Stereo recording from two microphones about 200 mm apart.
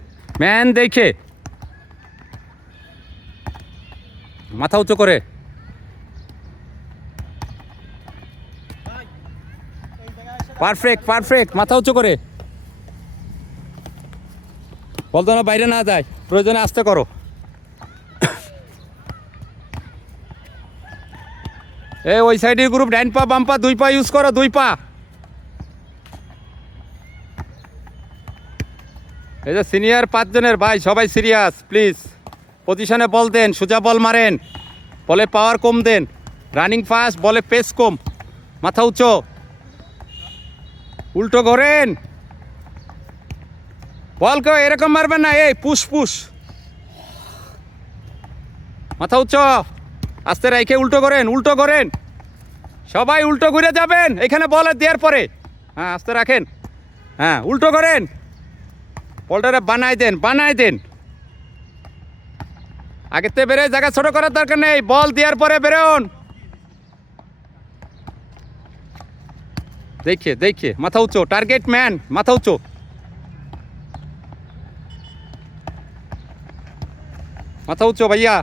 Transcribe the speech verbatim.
Man দেখে, মাথা উঁচু করে। পারফেক্ট পারফেক্ট, মাথা উঁচু করে। বল যেন বাইরে না যায়, প্রয়োজনে আস্তে করো। এই ওই সাইডের গ্রুপ ডাইন পা বাম পা দুই পা ইউজ করো, দুই পা। এই যে সিনিয়র পাঁচজনের ভাই সবাই সিরিয়াস, প্লিজ পজিশনে বল দেন, সোজা বল মারেন, বলে পাওয়ার কম দেন, রানিং ফাস্ট, বলে পেস কম, মাথা উঁচু, উল্টো করেন। বল কেউ এরকম মারবেন না, এই পুশ পুশ, মাথা উঁচু, আস্তে রাইখে উল্টো করেন, উল্টো করেন, সবাই উল্টো ঘুরে যাবেন এখানে বলে দেওয়ার পরে। হ্যাঁ আস্তে রাখেন, হ্যাঁ উল্টো করেন, বলটারে বানাই দেন, বানাই দেন। আগের থেকে বেরোয় জায়গা ছোট করার দরকার নেই, বল দেওয়ার পরে বেরোন। দেখিয়ে দেখিয়ে, মাথা উঁচু, টার্গেট ম্যান, মাথা উঁচু। মাথা উঁচু ভাইয়া।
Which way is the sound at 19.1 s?
40° right (ahead or behind).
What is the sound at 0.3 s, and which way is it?
Speech, 5° left (ahead or behind).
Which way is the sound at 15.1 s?
30° left (ahead or behind).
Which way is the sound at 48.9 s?
Centre (ahead or behind).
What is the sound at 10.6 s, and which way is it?
Speech, 10° left (ahead or behind).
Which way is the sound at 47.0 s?
50° right (ahead or behind).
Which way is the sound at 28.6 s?
40° right (ahead or behind).